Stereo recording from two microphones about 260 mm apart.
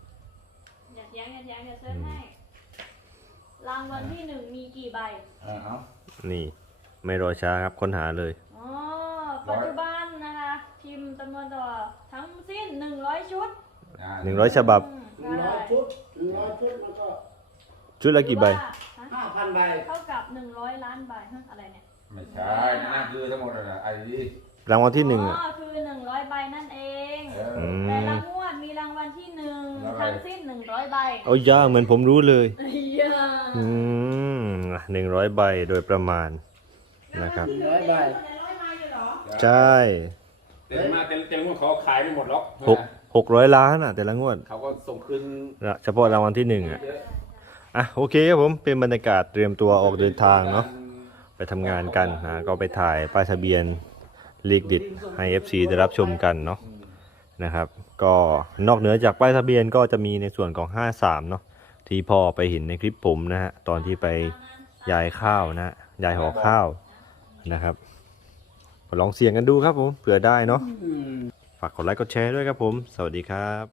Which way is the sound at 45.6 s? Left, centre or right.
Centre.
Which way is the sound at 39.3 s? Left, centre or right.
Centre.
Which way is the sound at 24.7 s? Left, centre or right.
Centre.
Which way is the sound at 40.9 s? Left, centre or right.
Left.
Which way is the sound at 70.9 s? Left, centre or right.
Left.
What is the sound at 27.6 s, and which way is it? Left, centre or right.
Speech, centre.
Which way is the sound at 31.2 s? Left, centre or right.
Centre.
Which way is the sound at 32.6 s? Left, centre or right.
Left.